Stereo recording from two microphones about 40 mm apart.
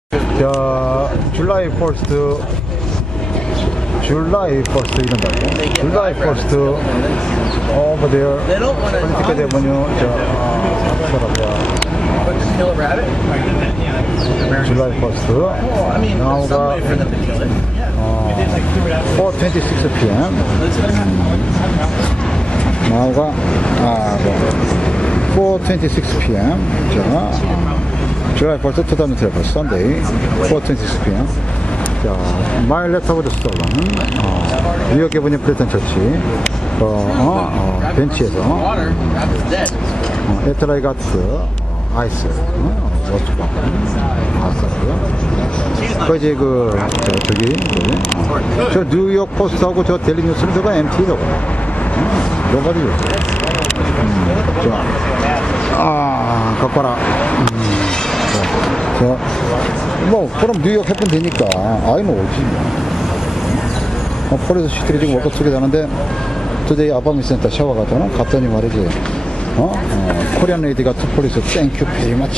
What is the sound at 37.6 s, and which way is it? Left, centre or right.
Speech, left.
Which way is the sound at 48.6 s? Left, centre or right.
Centre.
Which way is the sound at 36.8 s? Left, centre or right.
Centre.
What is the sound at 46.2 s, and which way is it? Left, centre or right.
Speech, centre.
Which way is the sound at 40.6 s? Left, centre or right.
Left.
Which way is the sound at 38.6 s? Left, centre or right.
Centre.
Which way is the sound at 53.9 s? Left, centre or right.
Left.